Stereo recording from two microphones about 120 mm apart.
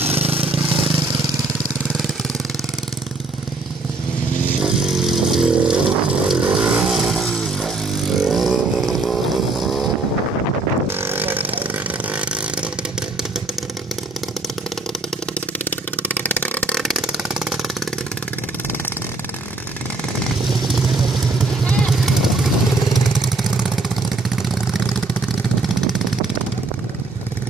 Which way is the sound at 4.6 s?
5° right (ahead or behind).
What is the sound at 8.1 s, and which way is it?
Vehicle, centre (ahead or behind).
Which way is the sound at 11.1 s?
15° right (ahead or behind).